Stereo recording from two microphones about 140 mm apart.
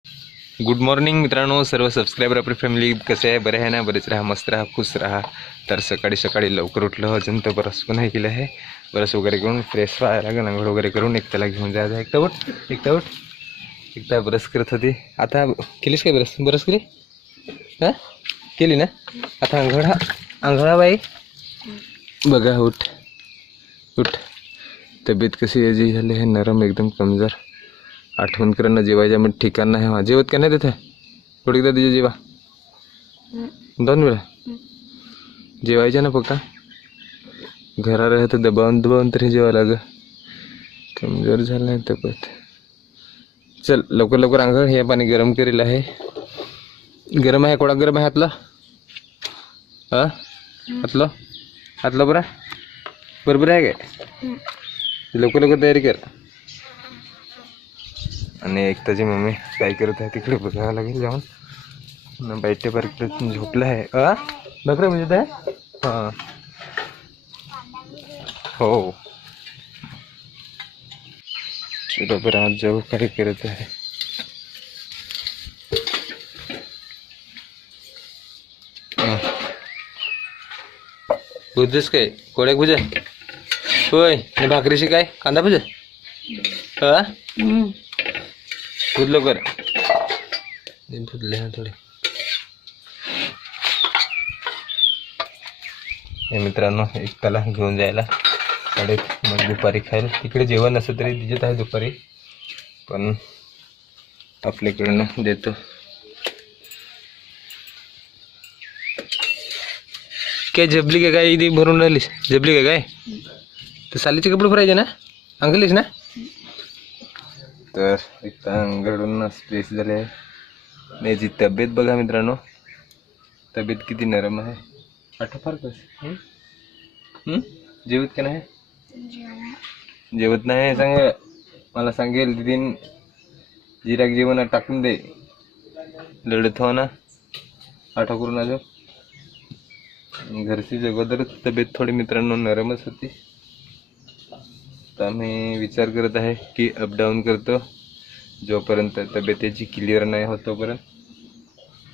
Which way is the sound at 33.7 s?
30° left (ahead or behind).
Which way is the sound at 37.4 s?
25° left (ahead or behind).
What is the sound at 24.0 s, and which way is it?
Speech, 35° left (ahead or behind).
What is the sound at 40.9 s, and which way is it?
Speech, 25° left (ahead or behind).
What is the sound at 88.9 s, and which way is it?
Speech, 10° right (ahead or behind).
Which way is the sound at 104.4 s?
20° left (ahead or behind).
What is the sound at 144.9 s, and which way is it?
Speech, 10° left (ahead or behind).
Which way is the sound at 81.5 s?
Centre (ahead or behind).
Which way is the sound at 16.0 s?
40° left (ahead or behind).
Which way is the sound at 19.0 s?
25° right (ahead or behind).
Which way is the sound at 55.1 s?
25° left (ahead or behind).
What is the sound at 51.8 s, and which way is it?
Speech, 25° left (ahead or behind).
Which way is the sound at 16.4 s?
25° left (ahead or behind).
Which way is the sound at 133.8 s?
10° left (ahead or behind).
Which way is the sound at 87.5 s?
10° right (ahead or behind).